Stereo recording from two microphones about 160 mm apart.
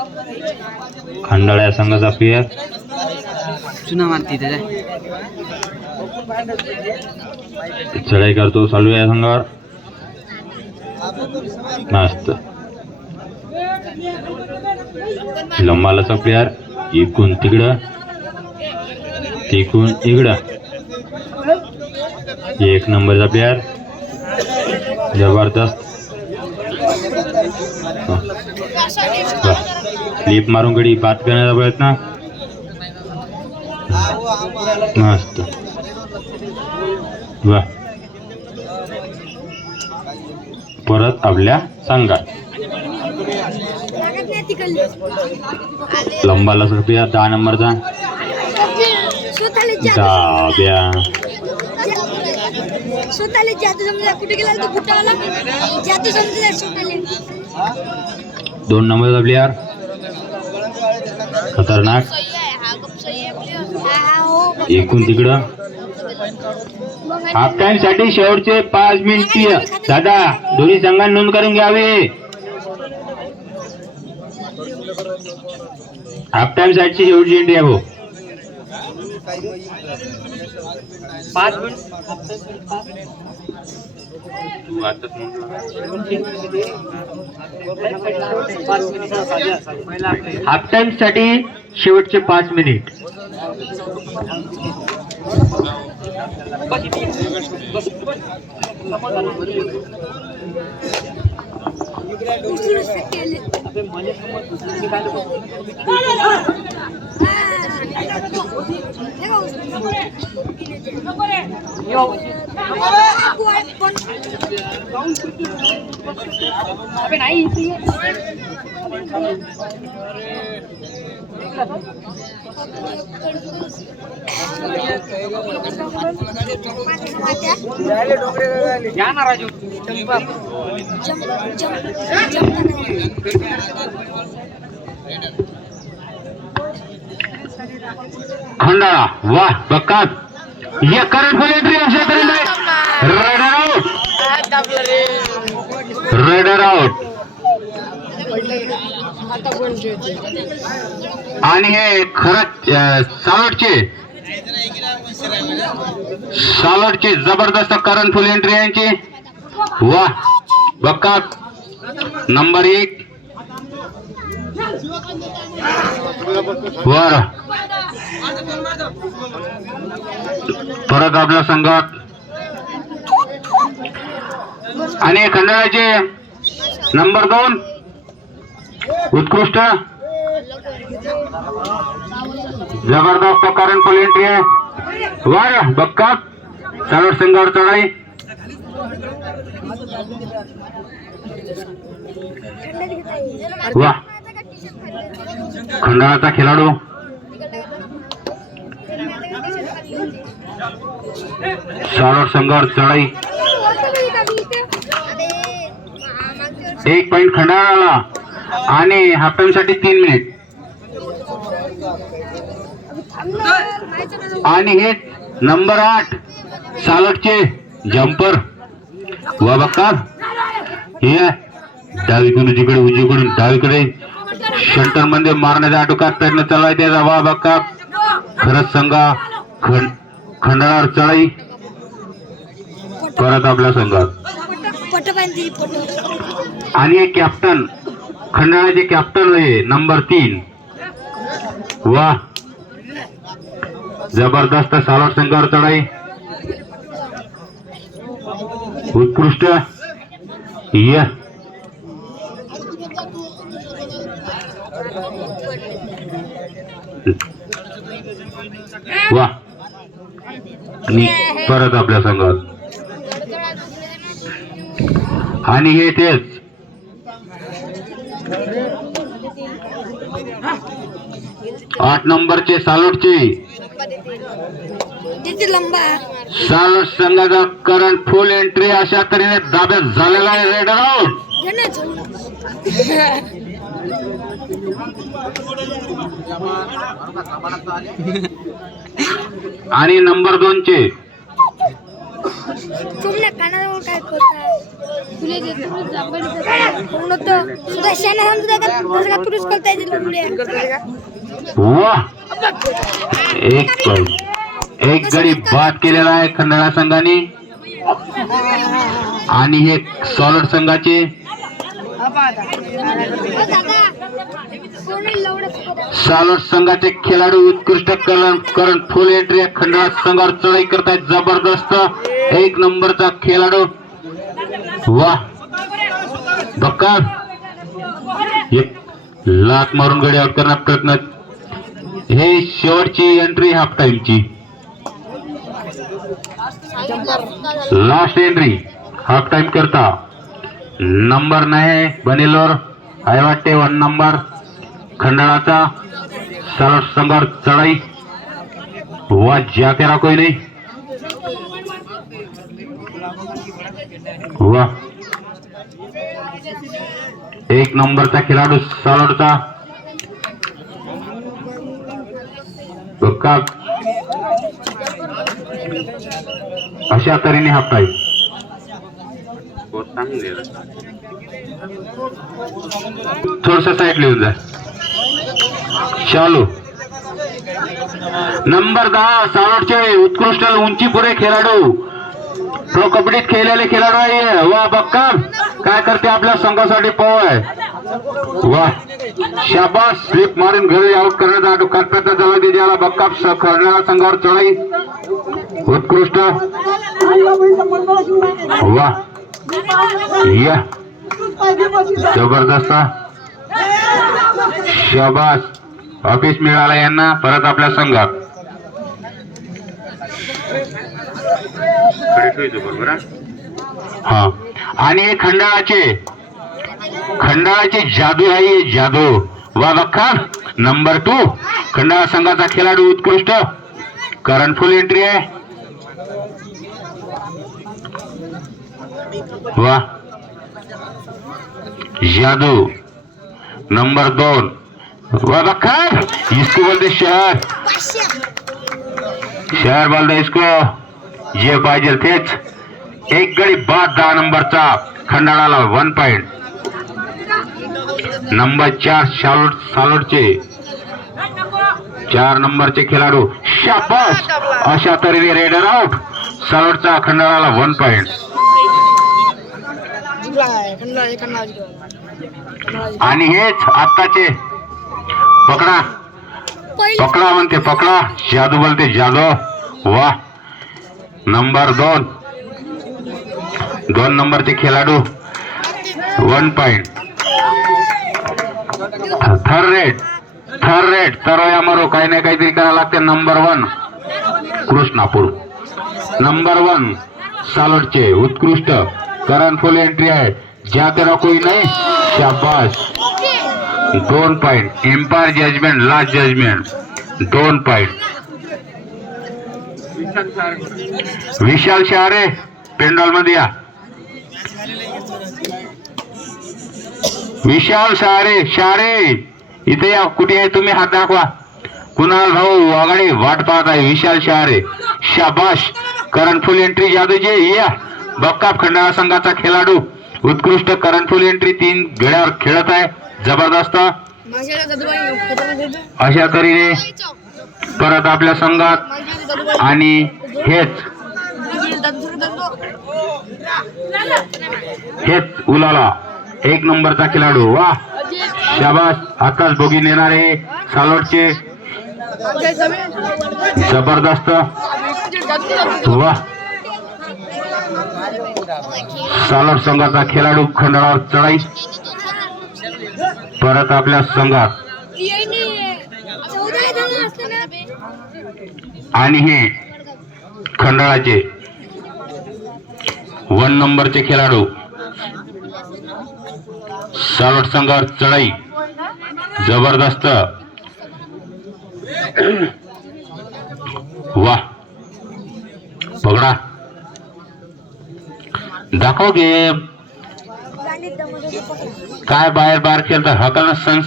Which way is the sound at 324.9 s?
30° left (ahead or behind).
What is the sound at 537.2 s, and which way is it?
A man's voice, 20° right (ahead or behind).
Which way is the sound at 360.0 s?
55° left (ahead or behind).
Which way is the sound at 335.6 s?
55° left (ahead or behind).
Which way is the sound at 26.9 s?
75° right (ahead or behind).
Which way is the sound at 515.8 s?
45° left (ahead or behind).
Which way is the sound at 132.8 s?
60° left (ahead or behind).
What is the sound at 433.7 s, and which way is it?
A man's voice, 25° left (ahead or behind).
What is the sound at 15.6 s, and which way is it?
Speech, 5° right (ahead or behind).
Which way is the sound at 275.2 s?
60° left (ahead or behind).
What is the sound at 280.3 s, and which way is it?
Speech, 30° left (ahead or behind).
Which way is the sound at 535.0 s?
15° right (ahead or behind).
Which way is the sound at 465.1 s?
20° left (ahead or behind).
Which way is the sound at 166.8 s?
25° left (ahead or behind).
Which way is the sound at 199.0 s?
50° left (ahead or behind).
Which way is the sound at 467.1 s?
20° left (ahead or behind).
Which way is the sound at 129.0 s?
5° right (ahead or behind).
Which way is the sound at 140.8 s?
5° right (ahead or behind).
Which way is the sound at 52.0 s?
40° left (ahead or behind).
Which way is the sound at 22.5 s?
5° right (ahead or behind).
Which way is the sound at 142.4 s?
20° left (ahead or behind).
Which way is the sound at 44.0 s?
65° left (ahead or behind).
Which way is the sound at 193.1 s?
35° left (ahead or behind).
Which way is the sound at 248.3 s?
25° left (ahead or behind).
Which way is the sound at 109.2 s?
55° left (ahead or behind).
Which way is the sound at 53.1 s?
85° left.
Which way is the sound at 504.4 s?
70° left (ahead or behind).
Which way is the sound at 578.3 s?
30° left (ahead or behind).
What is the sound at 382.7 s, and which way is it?
A man's voice, 15° right (ahead or behind).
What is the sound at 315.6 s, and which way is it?
Speech, 25° left (ahead or behind).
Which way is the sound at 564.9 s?
25° left (ahead or behind).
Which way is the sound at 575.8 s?
30° left (ahead or behind).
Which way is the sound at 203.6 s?
60° left (ahead or behind).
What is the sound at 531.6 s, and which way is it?
Speech, 40° left (ahead or behind).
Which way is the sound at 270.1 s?
65° left (ahead or behind).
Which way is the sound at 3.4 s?
5° left (ahead or behind).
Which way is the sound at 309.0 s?
75° left (ahead or behind).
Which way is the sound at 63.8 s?
70° left (ahead or behind).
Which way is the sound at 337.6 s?
10° right (ahead or behind).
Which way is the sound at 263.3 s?
60° left (ahead or behind).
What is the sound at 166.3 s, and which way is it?
A man's voice, 25° right (ahead or behind).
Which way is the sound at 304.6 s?
20° left (ahead or behind).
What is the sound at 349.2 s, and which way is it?
A man's voice, 10° right (ahead or behind).